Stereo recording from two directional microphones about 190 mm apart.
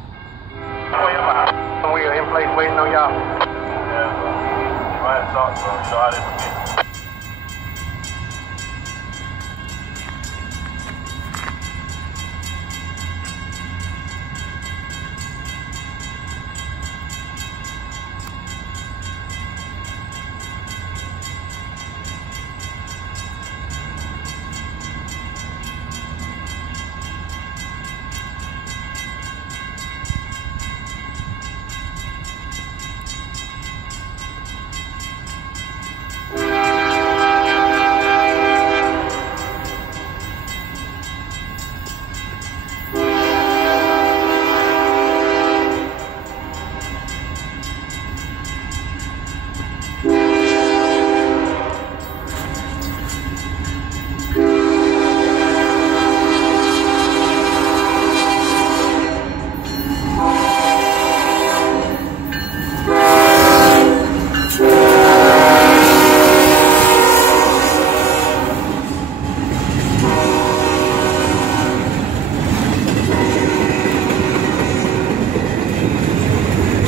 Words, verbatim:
We are in place waiting on y'all. Yeah, bro. I had thought so. So I didn't forget.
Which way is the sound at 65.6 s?
Centre (ahead or behind).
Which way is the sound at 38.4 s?
5° right (ahead or behind).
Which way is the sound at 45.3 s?
Centre (ahead or behind).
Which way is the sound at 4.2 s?
5° right (ahead or behind).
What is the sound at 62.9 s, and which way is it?
Train, 10° right (ahead or behind).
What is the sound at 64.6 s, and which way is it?
Train, 40° right (ahead or behind).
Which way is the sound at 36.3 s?
Centre (ahead or behind).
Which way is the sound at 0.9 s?
15° left (ahead or behind).